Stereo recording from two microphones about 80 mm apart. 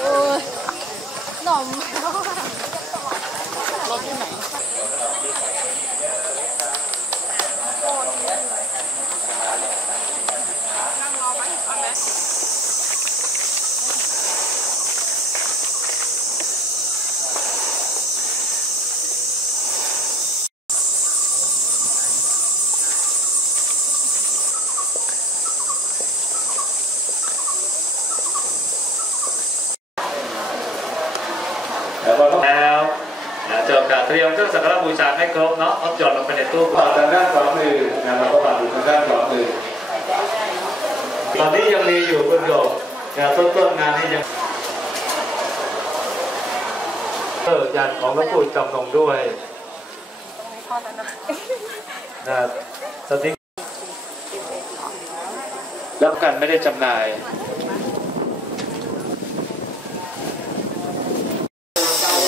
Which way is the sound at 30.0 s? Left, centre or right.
Centre.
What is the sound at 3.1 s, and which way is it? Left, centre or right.
Run, centre.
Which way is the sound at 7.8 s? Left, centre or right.
Centre.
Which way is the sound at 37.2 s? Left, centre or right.
Centre.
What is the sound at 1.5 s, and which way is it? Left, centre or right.
Speech, centre.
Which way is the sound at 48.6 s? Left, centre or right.
Centre.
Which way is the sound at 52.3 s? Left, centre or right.
Centre.